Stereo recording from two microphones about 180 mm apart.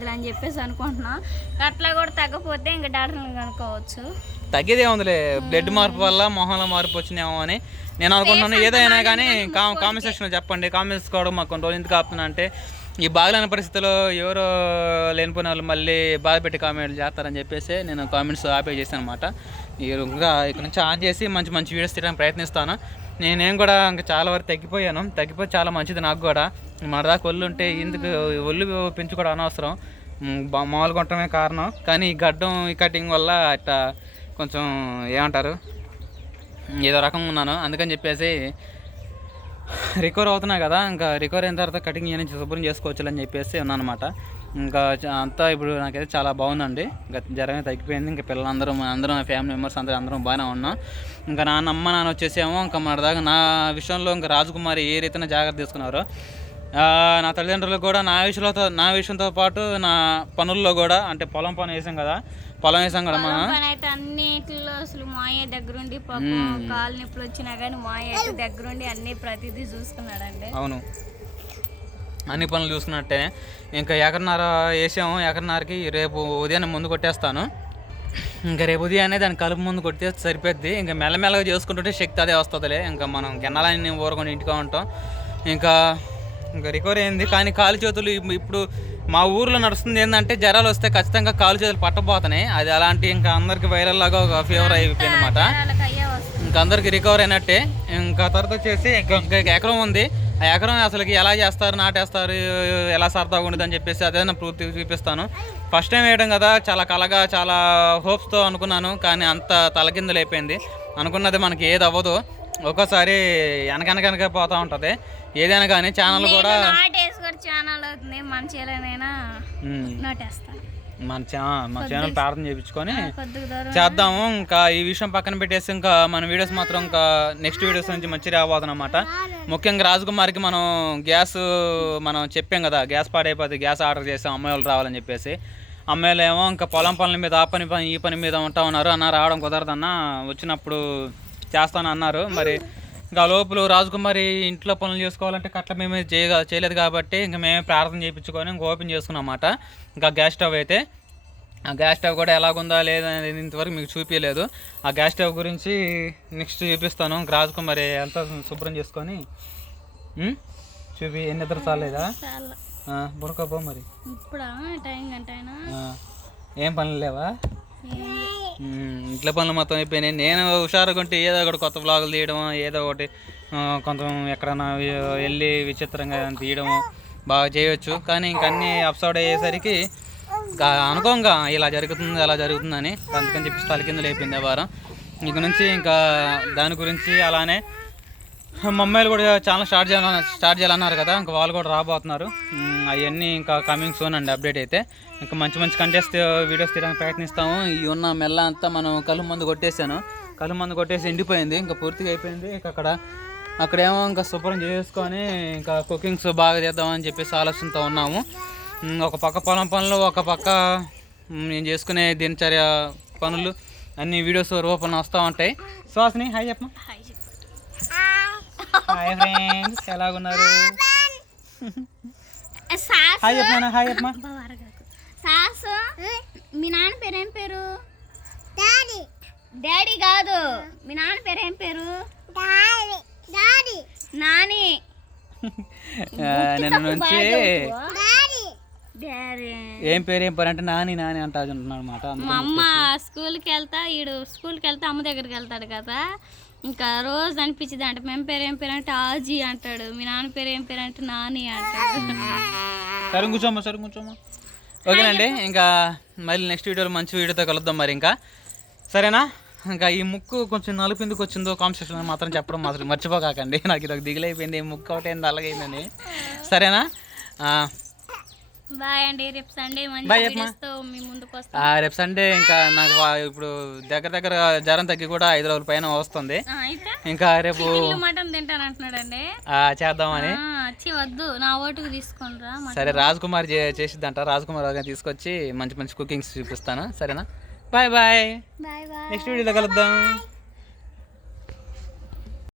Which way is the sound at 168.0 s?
35° right (ahead or behind).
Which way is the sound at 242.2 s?
10° right (ahead or behind).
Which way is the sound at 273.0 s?
5° left (ahead or behind).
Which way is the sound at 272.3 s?
30° right (ahead or behind).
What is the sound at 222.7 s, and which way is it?
Speech, centre (ahead or behind).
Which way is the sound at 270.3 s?
Centre (ahead or behind).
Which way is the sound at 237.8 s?
20° right (ahead or behind).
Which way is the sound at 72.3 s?
5° right (ahead or behind).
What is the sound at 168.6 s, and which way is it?
Speech, 10° right (ahead or behind).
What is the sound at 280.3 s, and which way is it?
A woman's voice, 10° right (ahead or behind).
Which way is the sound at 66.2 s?
5° right (ahead or behind).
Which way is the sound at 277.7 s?
10° right (ahead or behind).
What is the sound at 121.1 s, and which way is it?
Speech, 5° right (ahead or behind).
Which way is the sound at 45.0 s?
10° right (ahead or behind).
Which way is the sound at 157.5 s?
10° right (ahead or behind).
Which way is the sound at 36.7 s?
10° right (ahead or behind).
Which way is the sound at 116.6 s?
15° right (ahead or behind).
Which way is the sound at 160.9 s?
10° right (ahead or behind).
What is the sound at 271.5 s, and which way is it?
A man's voice, 5° left (ahead or behind).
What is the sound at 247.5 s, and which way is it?
A woman's voice, 5° right (ahead or behind).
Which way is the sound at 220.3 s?
20° right (ahead or behind).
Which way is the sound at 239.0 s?
10° right (ahead or behind).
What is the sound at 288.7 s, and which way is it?
A woman's voice, 15° right (ahead or behind).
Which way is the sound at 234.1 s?
5° right (ahead or behind).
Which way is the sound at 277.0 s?
Centre (ahead or behind).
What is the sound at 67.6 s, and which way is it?
Speech, 15° right (ahead or behind).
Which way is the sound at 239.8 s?
10° left (ahead or behind).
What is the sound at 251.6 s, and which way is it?
Speech, 15° right (ahead or behind).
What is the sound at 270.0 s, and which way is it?
Speech, 10° left (ahead or behind).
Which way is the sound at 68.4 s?
10° right (ahead or behind).